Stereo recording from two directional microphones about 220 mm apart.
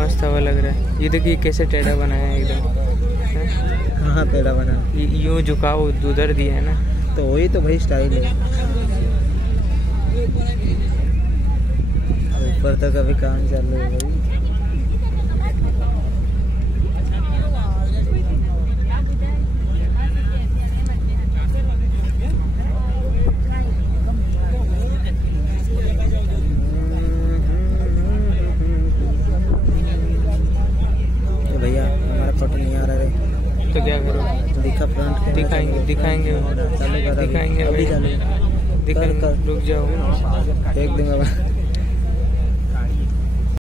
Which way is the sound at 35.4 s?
25° left (ahead or behind).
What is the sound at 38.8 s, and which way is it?
Speech, 25° left (ahead or behind).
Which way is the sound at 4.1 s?
55° left (ahead or behind).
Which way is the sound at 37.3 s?
25° left (ahead or behind).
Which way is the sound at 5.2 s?
Centre (ahead or behind).